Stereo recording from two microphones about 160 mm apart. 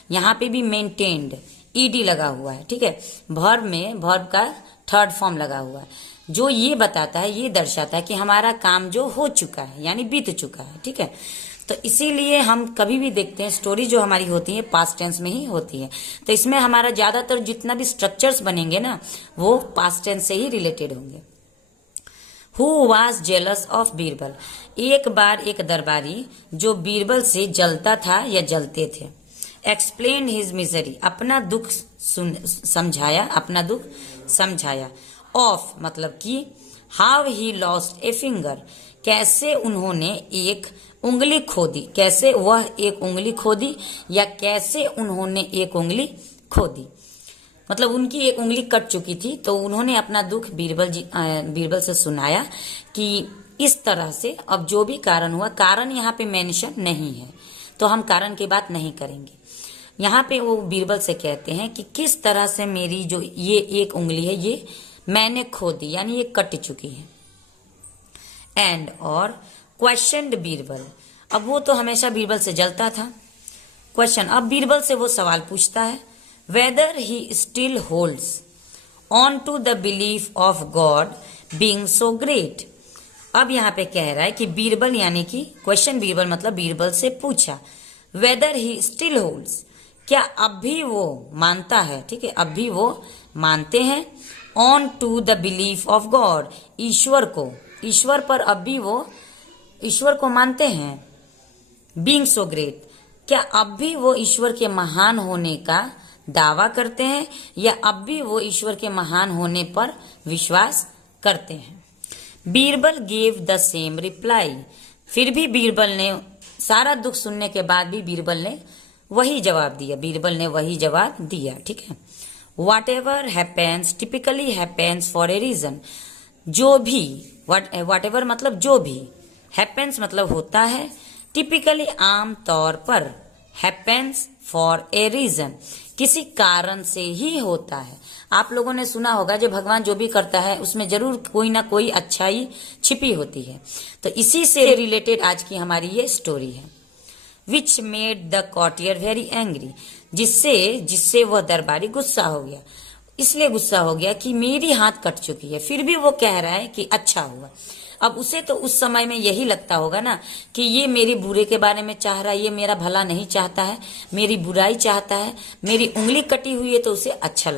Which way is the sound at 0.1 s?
40° left (ahead or behind).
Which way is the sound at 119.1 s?
40° left (ahead or behind).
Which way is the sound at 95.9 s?
40° left (ahead or behind).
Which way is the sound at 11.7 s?
45° left (ahead or behind).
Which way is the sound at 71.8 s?
40° left (ahead or behind).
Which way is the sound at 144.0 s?
40° left (ahead or behind).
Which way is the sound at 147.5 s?
40° left (ahead or behind).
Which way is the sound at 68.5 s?
45° left (ahead or behind).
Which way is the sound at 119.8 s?
40° left (ahead or behind).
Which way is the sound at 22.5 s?
40° left (ahead or behind).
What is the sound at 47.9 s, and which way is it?
A woman's voice, 40° left (ahead or behind).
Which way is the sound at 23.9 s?
40° left (ahead or behind).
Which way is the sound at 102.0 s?
45° left (ahead or behind).